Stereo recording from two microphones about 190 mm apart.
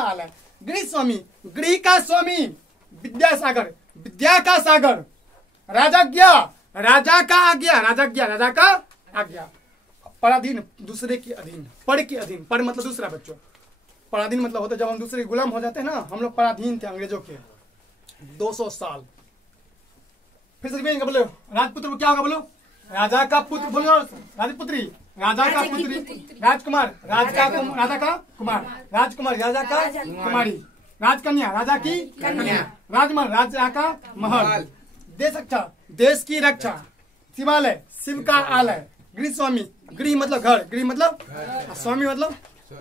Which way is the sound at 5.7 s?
5° left (ahead or behind).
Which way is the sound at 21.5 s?
10° left (ahead or behind).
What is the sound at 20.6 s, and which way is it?
A man's voice, 10° left (ahead or behind).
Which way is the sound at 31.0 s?
10° left (ahead or behind).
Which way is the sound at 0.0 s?
Centre (ahead or behind).